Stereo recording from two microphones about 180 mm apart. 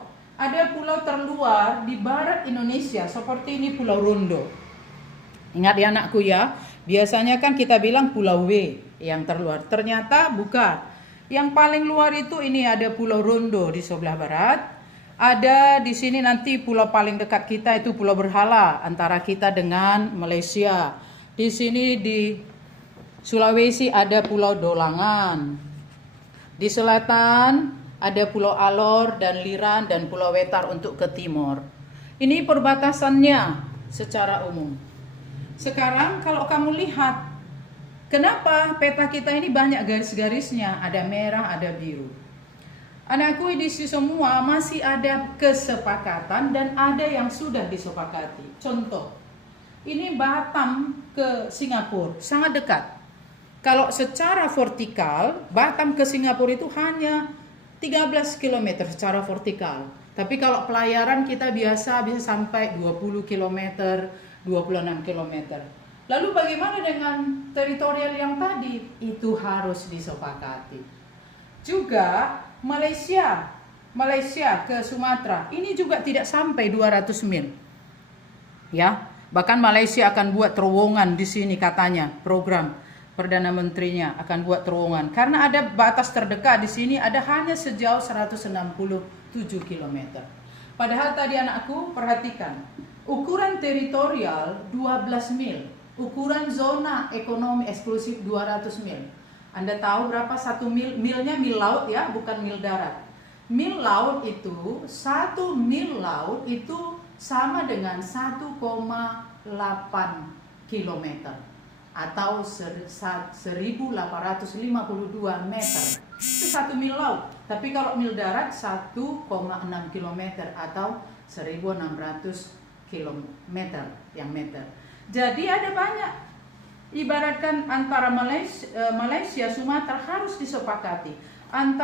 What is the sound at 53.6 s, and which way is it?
A woman's voice, 50° left (ahead or behind).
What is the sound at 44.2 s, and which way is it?
A woman's voice, 55° left (ahead or behind).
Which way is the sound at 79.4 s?
60° left (ahead or behind).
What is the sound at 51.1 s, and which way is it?
Speech, 35° left (ahead or behind).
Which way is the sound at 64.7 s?
45° left (ahead or behind).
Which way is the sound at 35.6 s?
40° left (ahead or behind).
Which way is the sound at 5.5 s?
40° left (ahead or behind).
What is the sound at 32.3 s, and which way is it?
A woman's voice, 35° left (ahead or behind).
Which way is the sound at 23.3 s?
35° left (ahead or behind).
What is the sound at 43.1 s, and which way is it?
A woman's voice, 50° left (ahead or behind).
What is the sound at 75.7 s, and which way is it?
Speech, 45° left (ahead or behind).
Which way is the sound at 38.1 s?
50° left (ahead or behind).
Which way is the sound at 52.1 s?
55° left (ahead or behind).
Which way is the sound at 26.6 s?
25° left (ahead or behind).